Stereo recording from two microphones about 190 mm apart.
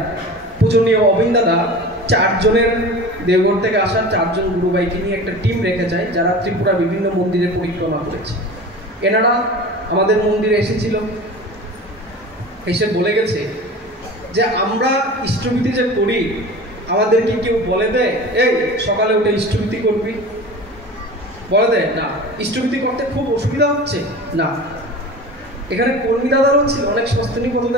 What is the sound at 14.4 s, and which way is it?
A man's voice, 60° right (ahead or behind).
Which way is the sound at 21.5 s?
65° right (ahead or behind).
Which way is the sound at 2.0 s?
60° right (ahead or behind).